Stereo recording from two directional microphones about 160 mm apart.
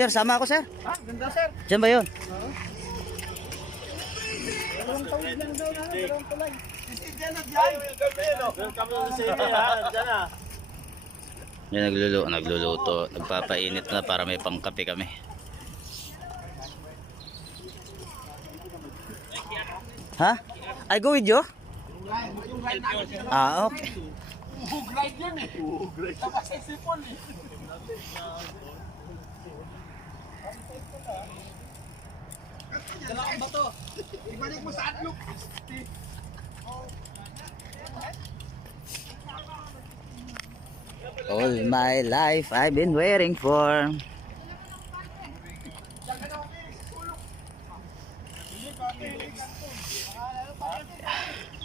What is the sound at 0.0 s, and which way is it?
Speech, 15° left (ahead or behind).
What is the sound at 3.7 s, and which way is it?
Music, 55° left (ahead or behind).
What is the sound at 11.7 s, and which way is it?
Speech, 5° left (ahead or behind).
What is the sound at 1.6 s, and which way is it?
Speech, 5° left (ahead or behind).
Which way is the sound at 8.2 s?
10° right (ahead or behind).